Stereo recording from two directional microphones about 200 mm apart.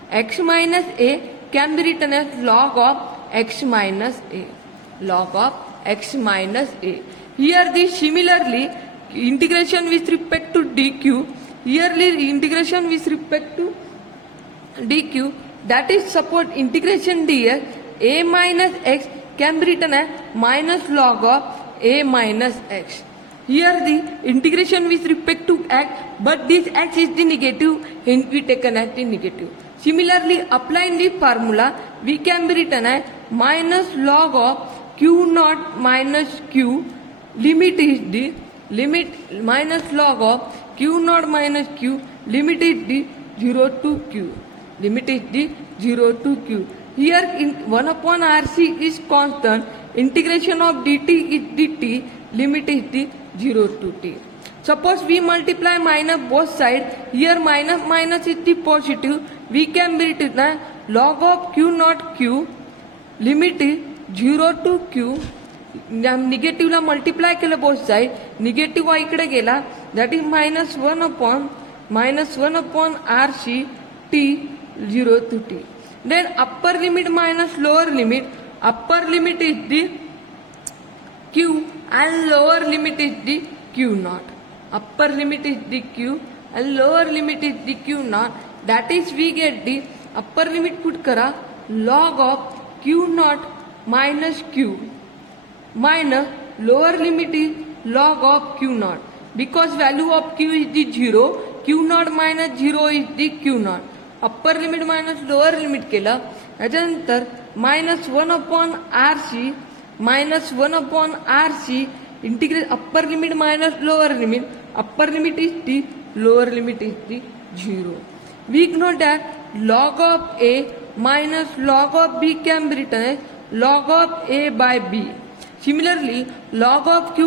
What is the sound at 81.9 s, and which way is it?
A woman's voice, 60° right (ahead or behind).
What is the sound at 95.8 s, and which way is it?
A man's voice, 50° right (ahead or behind).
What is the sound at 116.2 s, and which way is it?
A man's voice, 55° right (ahead or behind).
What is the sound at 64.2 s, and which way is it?
A man's voice, 50° right (ahead or behind).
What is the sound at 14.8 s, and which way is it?
A woman's voice, 55° right (ahead or behind).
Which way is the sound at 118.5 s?
50° right (ahead or behind).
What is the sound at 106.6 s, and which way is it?
A woman's voice, 45° right (ahead or behind).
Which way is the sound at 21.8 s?
45° right (ahead or behind).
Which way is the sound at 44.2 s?
50° right (ahead or behind).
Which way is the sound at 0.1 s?
50° right (ahead or behind).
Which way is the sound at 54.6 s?
55° right (ahead or behind).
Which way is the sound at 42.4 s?
50° right (ahead or behind).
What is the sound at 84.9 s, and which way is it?
A woman's voice, 60° right (ahead or behind).